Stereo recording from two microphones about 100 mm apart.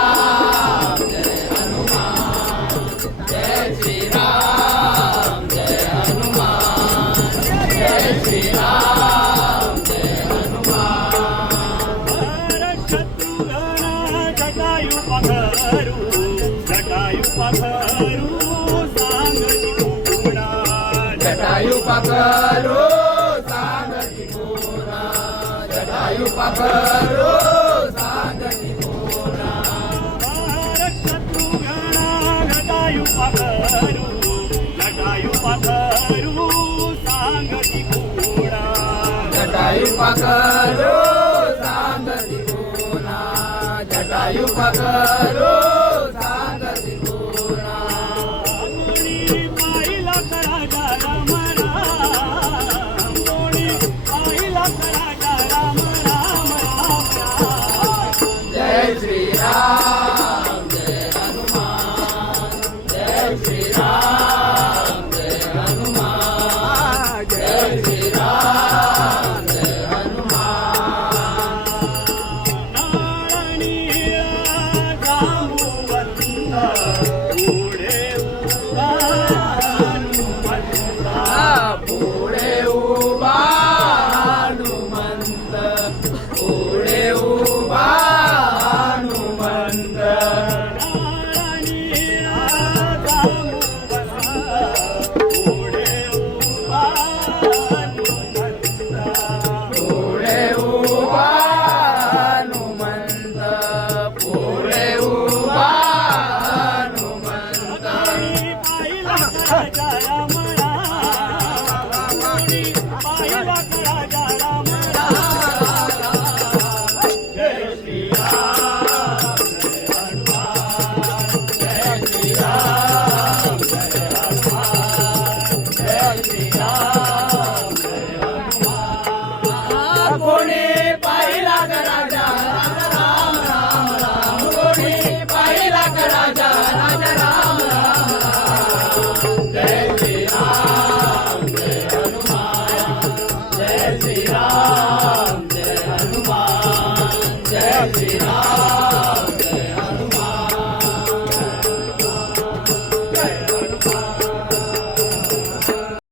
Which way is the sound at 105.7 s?
10° left (ahead or behind).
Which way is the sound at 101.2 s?
30° left (ahead or behind).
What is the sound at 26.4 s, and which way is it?
Mantra, 30° left (ahead or behind).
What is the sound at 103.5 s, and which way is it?
Mantra, 20° left (ahead or behind).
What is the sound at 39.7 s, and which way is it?
Music, 25° left (ahead or behind).